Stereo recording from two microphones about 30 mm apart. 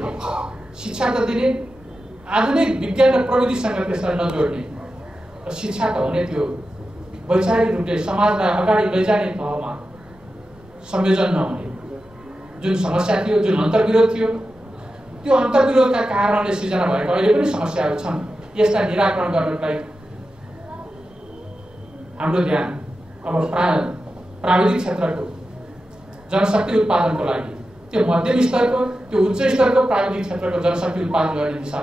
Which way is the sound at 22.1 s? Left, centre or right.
Right.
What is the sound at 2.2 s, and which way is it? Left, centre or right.
A woman's voice, right.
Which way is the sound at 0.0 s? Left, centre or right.
Right.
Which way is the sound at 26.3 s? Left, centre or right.
Right.